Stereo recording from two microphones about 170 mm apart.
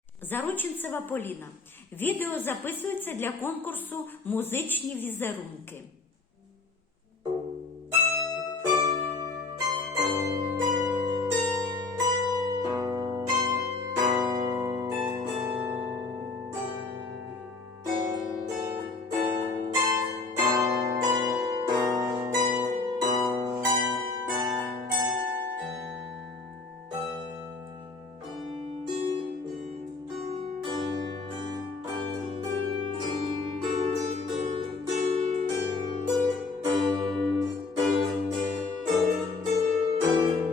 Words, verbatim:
Зарученцева Поліна. Відео записується для конкурсу «Музичні візерунки».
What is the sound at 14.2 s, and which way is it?
Change ringing, 15° right (ahead or behind).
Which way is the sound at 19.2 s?
30° right (ahead or behind).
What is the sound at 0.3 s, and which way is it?
A woman's voice, 10° left (ahead or behind).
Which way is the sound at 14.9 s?
25° right (ahead or behind).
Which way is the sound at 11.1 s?
10° right (ahead or behind).